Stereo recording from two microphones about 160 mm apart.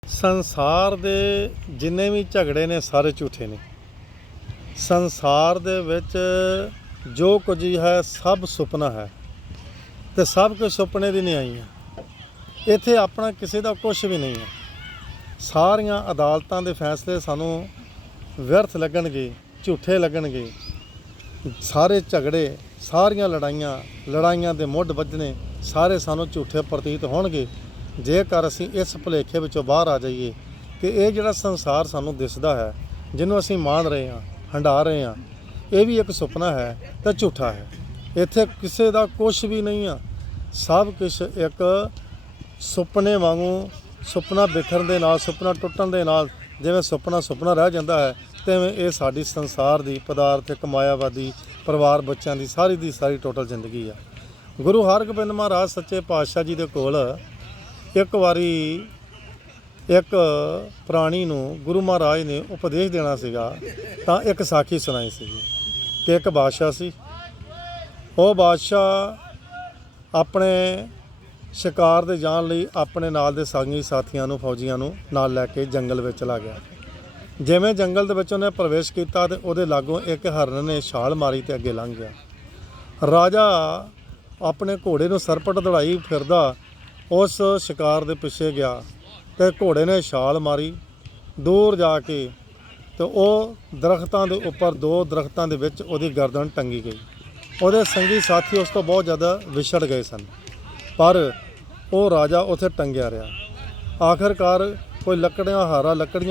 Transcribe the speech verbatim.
ਸੰਸਾਰ ਦੇ ਜਿੰਨੇ ਵੀ ਝਗੜੇ ਨੇ ਸਾਰੇ ਝੂਠੇ ਨੇ। ਸੰਸਾਰ ਦੇ ਵਿੱਚ ਜੋ ਕੁਝ ਹੈ ਸਭ ਸੁਪਨਾ ਹੈ ਤੇ ਸਭ ਕੁਝ ਸੁਪਨੇ ਦੀ ਨਹੀਂ ਆਈਆਂ। ਇੱਥੇ ਆਪਣਾ ਕਿਸੇ ਦਾ ਕੁਛ ਵੀ ਨਹੀਂ ਹੈ। ਸਾਰੀਆਂ ਅਦਾਲਤਾਂ ਦੇ ਫੈਸਲੇ ਸਾਨੂੰ ਵਿਅਰਥ ਲੱਗਣਗੇ, ਝੂਠੇ ਲੱਗਣਗੇ। ਸਾਰੇ ਝਗੜੇ, ਸਾਰੀਆਂ ਲੜਾਈਆਂ ਲੜਾਈਆਂ ਦੇ ਮੁੱਢ ਵੱਜਣੇ ਸਾਰੇ ਸਾਨੂੰ ਝੂਠੇ ਪ੍ਰਤੀਤ ਹੋਣਗੇ ਜੇਕਰ ਅਸੀਂ ਇਸ ਭੁਲੇਖੇ ਵਿੱਚੋਂ ਬਾਹਰ ਆ ਜਾਈਏ ਕਿ ਇਹ ਜਿਹੜਾ ਸੰਸਾਰ ਸਾਨੂੰ ਦਿਸਦਾ ਹੈ, ਜਿਹਨੂੰ ਅਸੀਂ ਮਾਣ ਰਹੇ ਹਾਂ, ਹੰਢਾ ਰਹੇ ਹਾਂ, ਇਹ ਵੀ ਇੱਕ ਸੁਪਨਾ ਹੈ ਤਾਂ ਝੂਠਾ ਹੈ। ਇੱਥੇ ਕਿਸੇ ਦਾ ਕੁਛ ਵੀ ਨਹੀਂ ਆ। ਸਭ ਕੁਛ ਇੱਕ ਸੁਪਨੇ ਵਾਂਗੂ, ਸੁਪਨਾ ਬਿਖਰਨ ਦੇ ਨਾਲ, ਸੁਪਨਾ ਟੁੱਟਣ ਦੇ ਨਾਲ ਜਿਵੇਂ ਸੁਪਨਾ ਸੁਪਨਾ ਰਹਿ ਜਾਂਦਾ ਹੈ, ਤਿਵੇਂ ਇਹ ਸਾਡੀ ਸੰਸਾਰ ਦੀ ਪਦਾਰਥਕ ਮਾਇਆਵਾਦੀ ਪਰਿਵਾਰ ਬੱਚਿਆਂ ਦੀ ਸਾਰੀ ਦੀ ਸਾਰੀ ਟੋਟਲ ਜ਼ਿੰਦਗੀ ਆ। ਗੁਰੂ ਹਰਗੋਬਿੰਦ ਮਹਾਰਾਜ ਸੱਚੇ ਪਾਤਸ਼ਾਹ ਜੀ ਦੇ ਕੋਲ ਇੱਕ ਵਾਰੀ ਇੱਕ ਪ੍ਰਾਣੀ ਨੂੰ ਗੁਰੂ ਮਹਾਰਾਜ ਨੇ ਉਪਦੇਸ਼ ਦੇਣਾ ਸੀਗਾ ਤਾਂ ਇੱਕ ਸਾਖੀ ਸੁਣਾਈ ਸੀਗੀ ਕਿ ਇੱਕ ਬਾਦਸ਼ਾਹ ਸੀ। ਉਹ ਬਾਦਸ਼ਾਹ ਆਪਣੇ ਸ਼ਿਕਾਰ ਦੇ ਜਾਣ ਲਈ ਆਪਣੇ ਨਾਲ ਦੇ ਸੰਗੀ ਸਾਥੀਆਂ ਨੂੰ, ਫੌਜੀਆਂ ਨੂੰ ਨਾਲ ਲੈ ਕੇ ਜੰਗਲ ਵਿੱਚ ਚਲਾ ਗਿਆ। ਜਿਵੇਂ ਜੰਗਲ ਦੇ ਵਿੱਚ ਉਹਨੇ ਪ੍ਰਵੇਸ਼ ਕੀਤਾ ਤੇ ਉਹਦੇ ਲਾਗੋਂ ਇੱਕ ਹਰਨ ਨੇ ਛਾਲ ਮਾਰੀ ਤੇ ਅੱਗੇ ਲੰਘ ਗਿਆ। ਰਾਜਾ ਆਪਣੇ ਘੋੜੇ ਨੂੰ ਸਰਪਟ ਦੌੜਾਈ ਫਿਰਦਾ ਉਸ ਸ਼ਿਕਾਰ ਦੇ ਪਿੱਛੇ ਗਿਆ ਤੇ ਘੋੜੇ ਨੇ ਛਾਲ ਮਾਰੀ ਦੂਰ ਜਾ ਕੇ ਤੇ ਉਹ ਦਰਖਤਾਂ ਦੇ ਉੱਪਰ, ਦੋ ਦਰਖਤਾਂ ਦੇ ਵਿੱਚ ਉਹਦੀ ਗਰਦਨ ਟੰਗੀ ਗਈ। ਉਹਦੇ ਸੰਗੀ ਸਾਥੀ ਉਸ ਤੋਂ ਬਹੁਤ ਜ਼ਿਆਦਾ ਵਿਛੜ ਗਏ ਸਨ, ਪਰ ਉਹ ਰਾਜਾ ਉੱਥੇ ਟੰਗਿਆ ਰਿਹਾ। ਆਖਿਰਕਾਰ ਕੋਈ ਲੱਕੜੀਆਂ ਹਾਰਾ ਲੱਕੜੀਆਂ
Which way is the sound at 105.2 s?
Centre (ahead or behind).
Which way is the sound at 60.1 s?
Centre (ahead or behind).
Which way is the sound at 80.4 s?
20° left (ahead or behind).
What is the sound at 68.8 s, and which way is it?
Speech, 10° left (ahead or behind).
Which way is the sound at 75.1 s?
15° left (ahead or behind).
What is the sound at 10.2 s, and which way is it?
Speech, 5° left (ahead or behind).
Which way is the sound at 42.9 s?
Centre (ahead or behind).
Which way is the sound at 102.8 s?
15° left (ahead or behind).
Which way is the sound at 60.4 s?
20° left (ahead or behind).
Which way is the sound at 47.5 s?
20° left (ahead or behind).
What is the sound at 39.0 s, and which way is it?
A man's voice, 10° left (ahead or behind).